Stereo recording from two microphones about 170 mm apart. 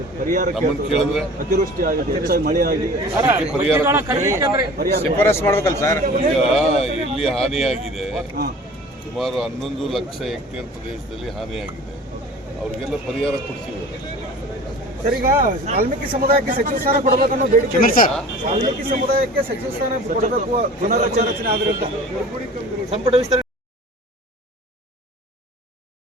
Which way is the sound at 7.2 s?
Centre (ahead or behind).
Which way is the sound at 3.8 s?
15° right (ahead or behind).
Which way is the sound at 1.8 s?
55° right (ahead or behind).